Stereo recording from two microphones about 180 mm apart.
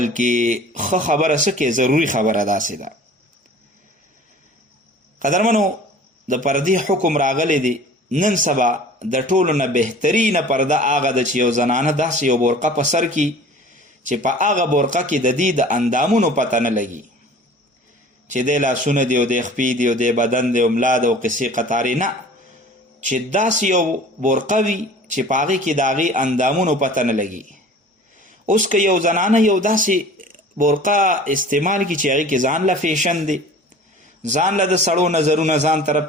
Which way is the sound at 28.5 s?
45° right (ahead or behind).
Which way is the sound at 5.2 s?
45° right (ahead or behind).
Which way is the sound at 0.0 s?
45° right (ahead or behind).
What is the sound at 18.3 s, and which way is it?
Speech, 45° right (ahead or behind).